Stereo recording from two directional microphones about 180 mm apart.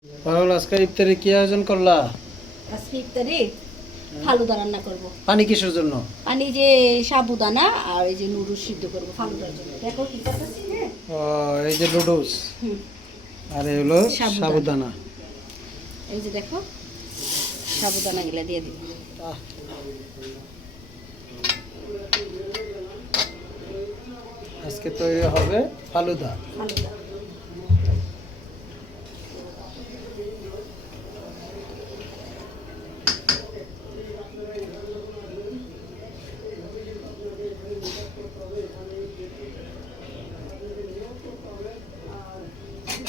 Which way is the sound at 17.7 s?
35° right (ahead or behind).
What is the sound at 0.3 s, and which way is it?
Speech, 5° right (ahead or behind).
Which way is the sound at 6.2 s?
35° right (ahead or behind).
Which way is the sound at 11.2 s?
10° right (ahead or behind).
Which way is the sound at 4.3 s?
35° right (ahead or behind).